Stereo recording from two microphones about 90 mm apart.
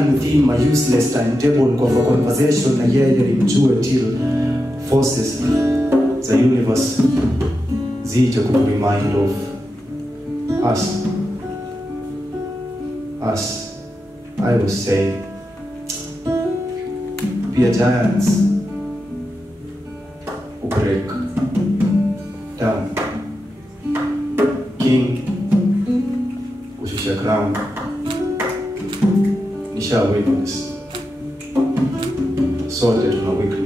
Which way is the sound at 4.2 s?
35° right (ahead or behind).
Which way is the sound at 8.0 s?
35° right (ahead or behind).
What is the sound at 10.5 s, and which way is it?
Music, 35° right (ahead or behind).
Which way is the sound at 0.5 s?
40° right (ahead or behind).